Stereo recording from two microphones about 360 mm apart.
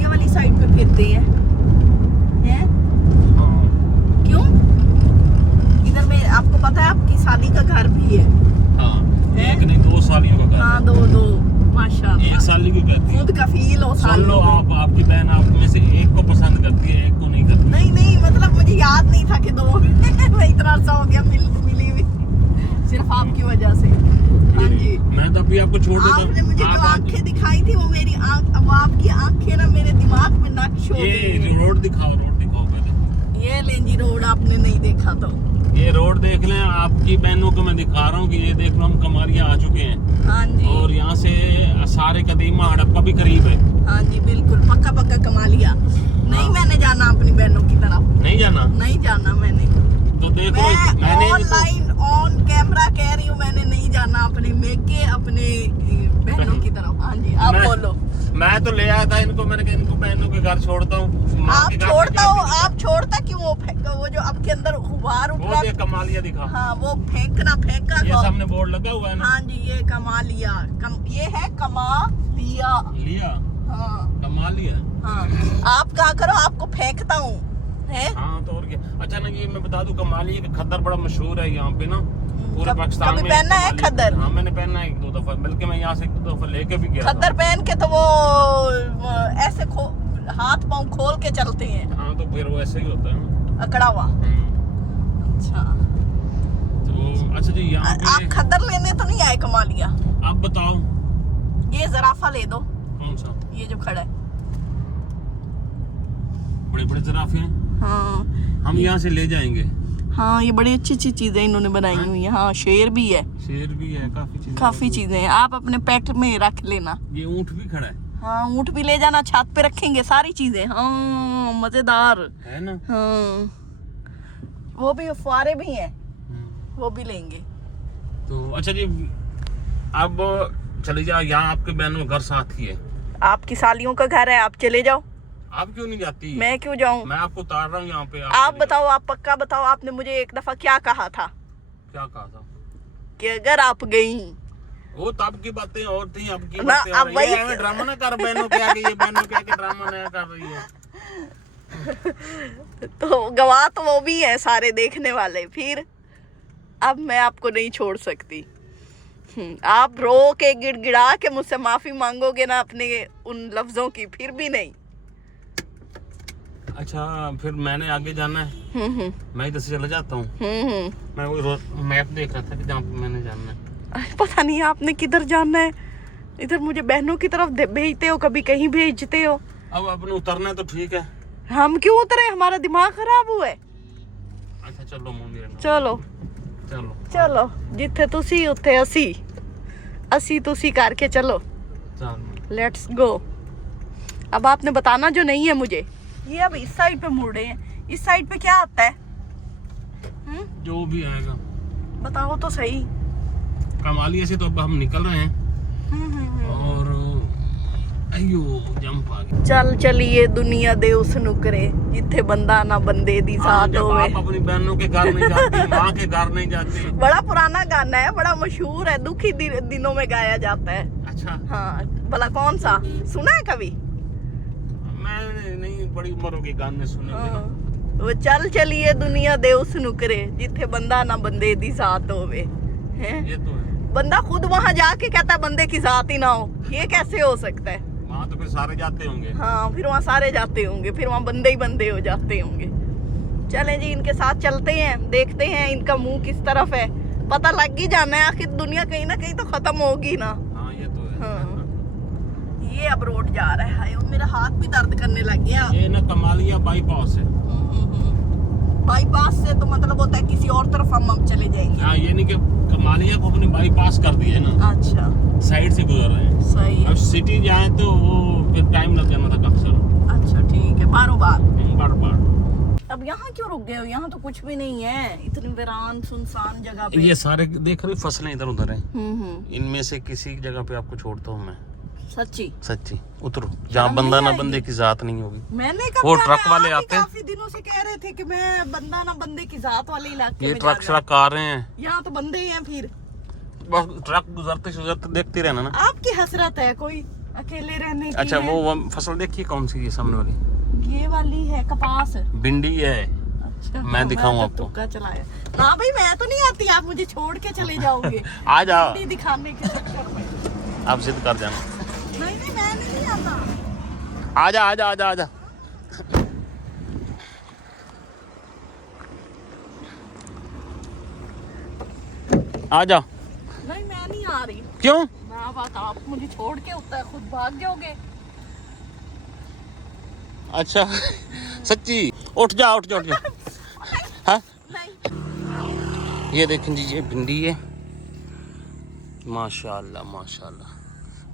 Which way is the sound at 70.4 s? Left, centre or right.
Centre.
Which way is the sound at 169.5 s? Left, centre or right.
Centre.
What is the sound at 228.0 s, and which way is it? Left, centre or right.
Speech, centre.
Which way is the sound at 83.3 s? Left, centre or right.
Centre.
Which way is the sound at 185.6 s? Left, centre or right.
Centre.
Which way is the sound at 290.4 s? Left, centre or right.
Centre.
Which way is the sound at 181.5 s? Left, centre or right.
Centre.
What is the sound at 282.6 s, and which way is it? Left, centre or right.
A man's voice, centre.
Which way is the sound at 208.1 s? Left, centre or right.
Left.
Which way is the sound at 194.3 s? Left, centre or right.
Centre.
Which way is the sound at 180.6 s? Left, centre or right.
Centre.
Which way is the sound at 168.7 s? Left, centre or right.
Centre.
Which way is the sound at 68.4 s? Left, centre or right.
Centre.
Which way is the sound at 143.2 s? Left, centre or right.
Centre.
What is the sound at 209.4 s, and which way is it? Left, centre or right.
Speech, centre.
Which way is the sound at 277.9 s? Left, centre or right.
Centre.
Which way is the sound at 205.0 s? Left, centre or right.
Left.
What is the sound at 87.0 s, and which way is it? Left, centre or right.
Speech, centre.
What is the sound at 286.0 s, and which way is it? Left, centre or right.
A man's voice, centre.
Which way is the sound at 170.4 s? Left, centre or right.
Centre.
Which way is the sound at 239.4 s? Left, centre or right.
Centre.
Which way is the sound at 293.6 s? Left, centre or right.
Centre.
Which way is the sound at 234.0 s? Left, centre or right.
Centre.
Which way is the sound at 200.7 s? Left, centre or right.
Centre.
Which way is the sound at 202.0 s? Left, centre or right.
Centre.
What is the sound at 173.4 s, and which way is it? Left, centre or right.
Speech, centre.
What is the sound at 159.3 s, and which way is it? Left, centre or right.
Speech, centre.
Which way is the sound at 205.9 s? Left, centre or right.
Centre.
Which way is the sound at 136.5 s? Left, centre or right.
Centre.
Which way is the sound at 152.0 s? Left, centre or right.
Centre.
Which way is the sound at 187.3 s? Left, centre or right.
Centre.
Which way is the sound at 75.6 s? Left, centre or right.
Centre.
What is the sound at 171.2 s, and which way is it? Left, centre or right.
Speech, left.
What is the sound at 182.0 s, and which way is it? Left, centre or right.
A woman's voice, centre.